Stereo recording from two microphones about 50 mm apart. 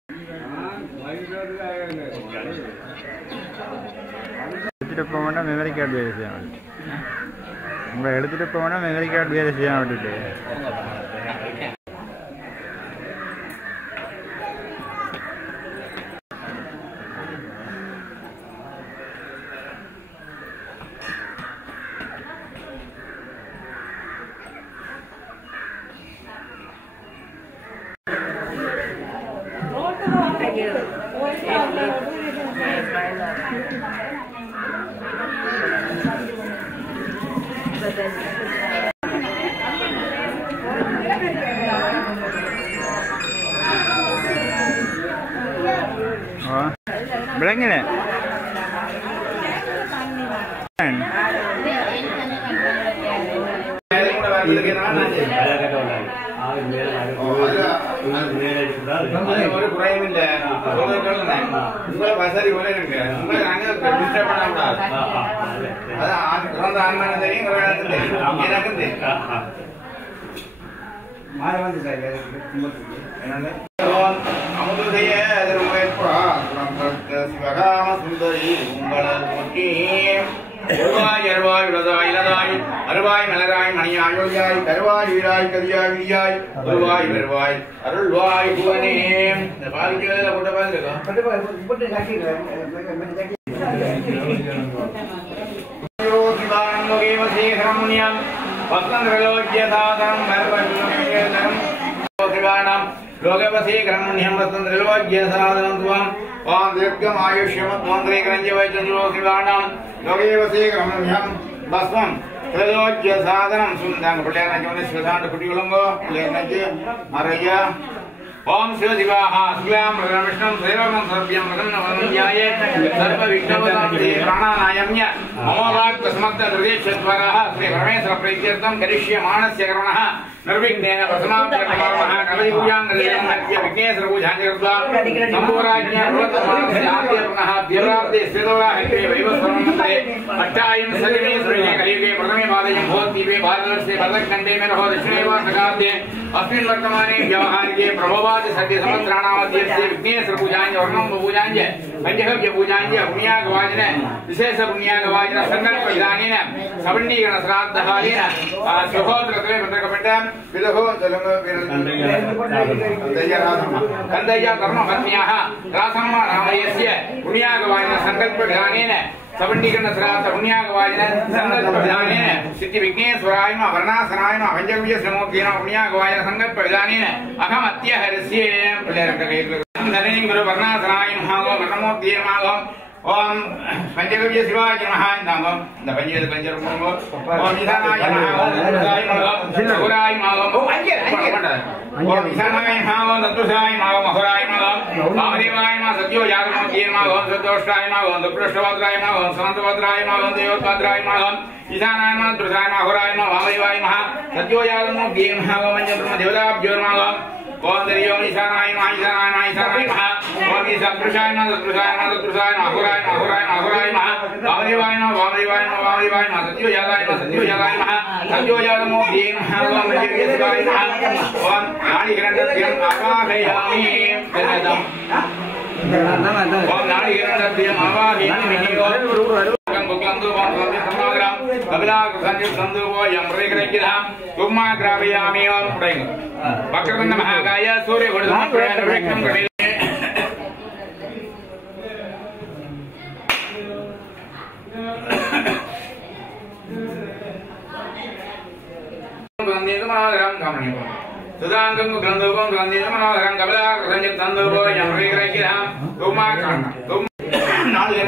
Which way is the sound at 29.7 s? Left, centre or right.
Right.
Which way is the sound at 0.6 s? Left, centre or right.
Right.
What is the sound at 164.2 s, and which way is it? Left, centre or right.
A man's voice, left.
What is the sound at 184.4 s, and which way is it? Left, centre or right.
A man's voice, left.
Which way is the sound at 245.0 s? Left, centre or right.
Left.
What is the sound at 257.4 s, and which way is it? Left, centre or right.
Chuckle, left.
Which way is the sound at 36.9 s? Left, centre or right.
Left.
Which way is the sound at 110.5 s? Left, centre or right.
Right.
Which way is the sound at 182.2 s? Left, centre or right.
Centre.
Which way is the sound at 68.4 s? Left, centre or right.
Left.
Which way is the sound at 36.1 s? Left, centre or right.
Left.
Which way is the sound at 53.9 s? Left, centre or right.
Left.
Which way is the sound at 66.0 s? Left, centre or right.
Right.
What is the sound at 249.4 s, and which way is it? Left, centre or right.
A man's voice, left.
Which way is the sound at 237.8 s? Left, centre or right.
Left.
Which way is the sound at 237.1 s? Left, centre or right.
Left.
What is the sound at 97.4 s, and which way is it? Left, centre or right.
Music, left.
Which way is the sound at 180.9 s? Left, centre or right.
Left.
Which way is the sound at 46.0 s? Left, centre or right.
Left.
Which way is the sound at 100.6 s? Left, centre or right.
Left.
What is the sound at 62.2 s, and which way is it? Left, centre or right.
A man's voice, left.